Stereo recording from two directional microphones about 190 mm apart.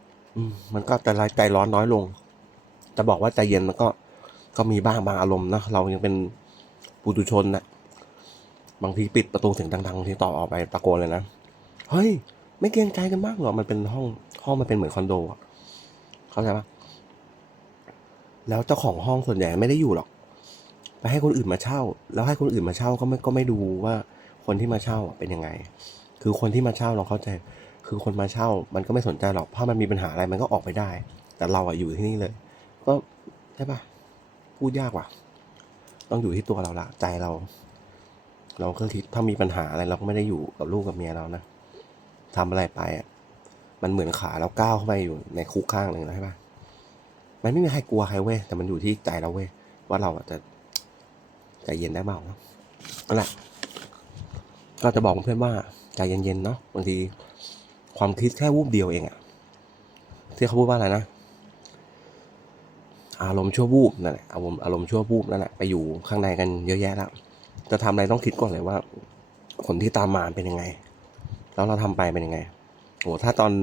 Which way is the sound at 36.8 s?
15° left (ahead or behind).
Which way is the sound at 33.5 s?
15° left (ahead or behind).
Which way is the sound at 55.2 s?
15° left (ahead or behind).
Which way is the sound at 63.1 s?
15° left (ahead or behind).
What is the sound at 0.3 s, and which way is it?
A man's voice, 15° left (ahead or behind).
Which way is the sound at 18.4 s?
15° left (ahead or behind).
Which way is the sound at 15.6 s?
15° left (ahead or behind).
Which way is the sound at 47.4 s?
15° left (ahead or behind).